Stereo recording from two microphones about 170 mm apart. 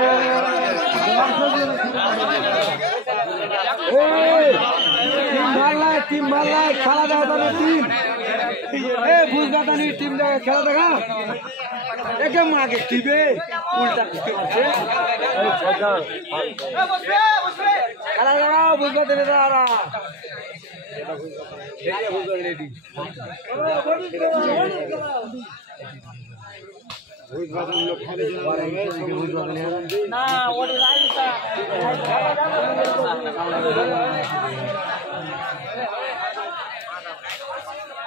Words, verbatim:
team मारला खेला देखा टीम ए बुझता नहीं टीम खेला देखा एकदम आगे टीमे उल्टा खेला देखा बुझता नहीं रहा रेडी ना वो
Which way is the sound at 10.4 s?
75° right (ahead or behind).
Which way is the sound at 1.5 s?
40° right (ahead or behind).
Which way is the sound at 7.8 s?
90° right.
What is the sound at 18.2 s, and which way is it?
Speech, 65° right (ahead or behind).